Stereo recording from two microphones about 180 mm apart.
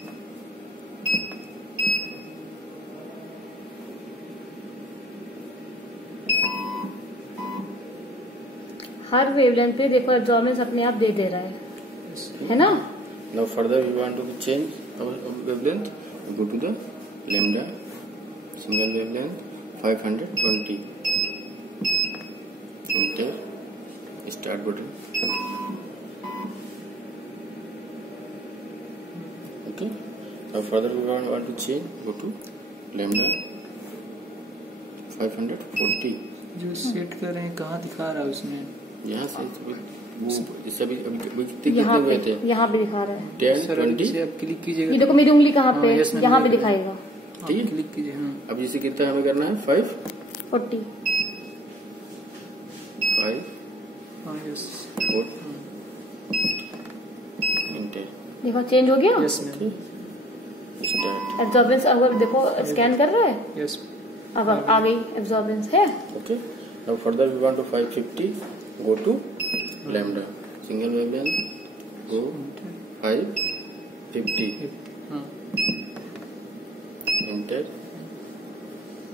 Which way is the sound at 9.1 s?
30° left (ahead or behind).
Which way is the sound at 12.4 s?
30° left (ahead or behind).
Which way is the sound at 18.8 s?
50° right (ahead or behind).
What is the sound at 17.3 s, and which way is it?
Speech, 55° right (ahead or behind).